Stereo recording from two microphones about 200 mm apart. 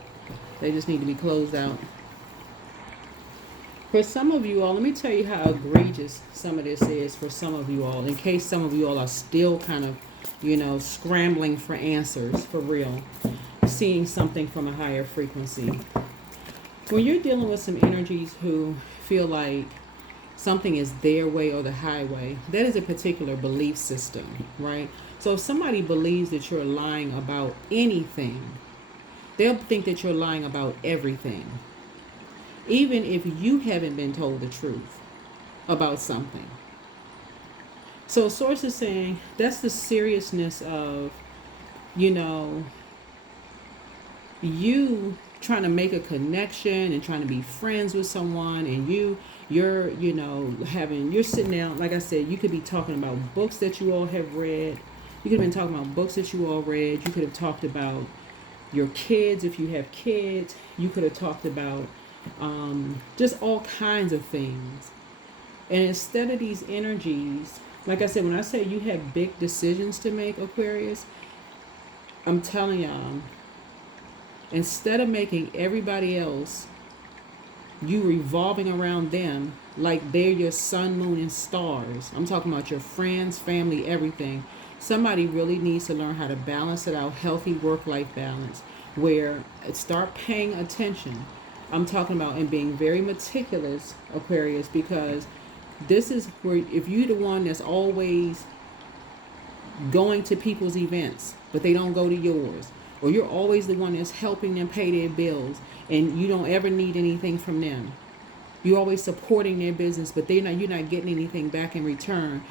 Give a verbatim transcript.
They just need to be closed out. For some of you all, let me tell you how egregious some of this is for some of you all, in case some of you all are still kind of, you know, scrambling for answers for real, seeing something from a higher frequency. When you're dealing with some energies who feel like something is their way or the highway, that is a particular belief system, right? So if somebody believes that you're lying about anything, they'll think that you're lying about everything. Even if you haven't been told the truth about something. So Source is saying that's the seriousness of, you know, you trying to make a connection and trying to be friends with someone, and you, you're, you know, having, you're sitting down, like I said, you could be talking about books that you all have read. You could have been talking about books that you all read. You could have talked about your kids if you have kids. You could have talked about um, just all kinds of things. And instead of these energies, like I said, when I say you have big decisions to make, Aquarius, I'm telling y'all, instead of making everybody else, you revolving around them like they're your sun, moon, and stars. I'm talking about your friends, family, everything. Somebody really needs to learn how to balance it out, healthy work-life balance, where start paying attention. I'm talking about and being very meticulous, Aquarius, because this is where, if you're the one that's always going to people's events, but they don't go to yours, or you're always the one that's helping them pay their bills and you don't ever need anything from them. You're always supporting their business, but they're not, you're not getting anything back in return.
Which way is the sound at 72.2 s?
40° right (ahead or behind).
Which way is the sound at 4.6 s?
40° right (ahead or behind).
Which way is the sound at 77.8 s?
40° right (ahead or behind).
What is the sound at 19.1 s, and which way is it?
Speech, 40° right (ahead or behind).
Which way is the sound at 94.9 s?
40° right (ahead or behind).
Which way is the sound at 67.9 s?
40° right (ahead or behind).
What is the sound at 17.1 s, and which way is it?
Speech, 35° right (ahead or behind).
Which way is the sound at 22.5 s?
40° right (ahead or behind).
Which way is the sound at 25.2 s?
40° right (ahead or behind).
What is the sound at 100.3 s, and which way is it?
Speech, 40° right (ahead or behind).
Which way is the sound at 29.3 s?
40° right (ahead or behind).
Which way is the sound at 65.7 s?
40° right (ahead or behind).